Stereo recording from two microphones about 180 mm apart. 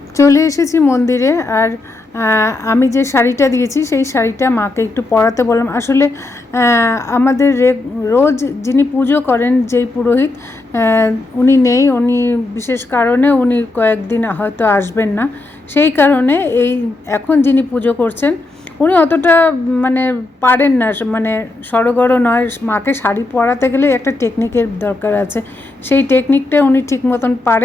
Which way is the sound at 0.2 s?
15° left (ahead or behind).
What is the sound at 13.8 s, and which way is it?
A woman's voice, 10° left (ahead or behind).